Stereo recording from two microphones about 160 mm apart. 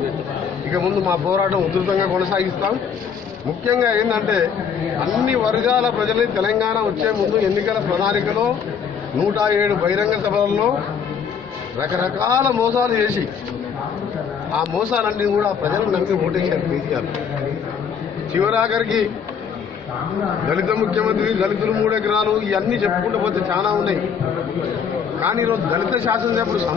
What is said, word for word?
ఇక ముందు మా పోరాటం ఉధృతంగా కొనసాగిస్తాం. ముఖ్యంగా ఏంటంటే అన్ని వర్గాల ప్రజల్ని తెలంగాణ వచ్చే ముందు ఎన్నికల ప్రణాళికలో నూట ఏడు బహిరంగ సభలలో రకరకాల మోసాలు చేసి ఆ మోసాలన్నీ కూడా ప్రజలు నమ్మి ఓటేశారు కేసీఆర్. చివరాఖరికి దళిత ముఖ్యమంత్రి, దళితులు మూడు ఎకరాలు ఇవన్నీ చెప్పుకుంటూ పోతే చాలా ఉన్నాయి. కానీ ఈరోజు దళిత శాసనసభ్యుడు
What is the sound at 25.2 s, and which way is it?
Speech, 15° right (ahead or behind).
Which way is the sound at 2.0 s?
5° right (ahead or behind).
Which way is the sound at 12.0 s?
15° right (ahead or behind).